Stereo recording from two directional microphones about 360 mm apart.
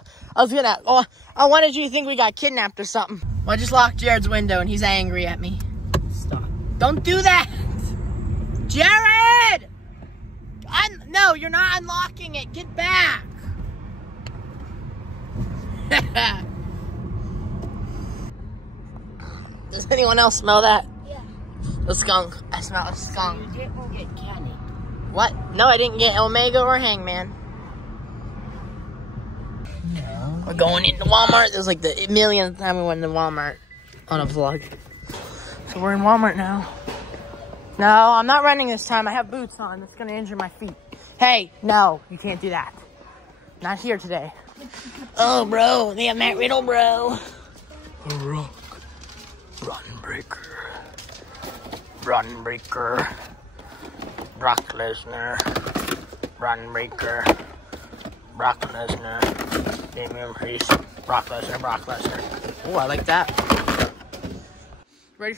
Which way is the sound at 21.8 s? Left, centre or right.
Centre.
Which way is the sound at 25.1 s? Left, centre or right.
Centre.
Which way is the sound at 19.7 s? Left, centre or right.
Right.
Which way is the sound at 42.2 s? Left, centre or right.
Centre.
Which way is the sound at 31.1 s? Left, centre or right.
Centre.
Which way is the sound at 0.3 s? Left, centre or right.
Centre.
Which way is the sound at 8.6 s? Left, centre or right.
Centre.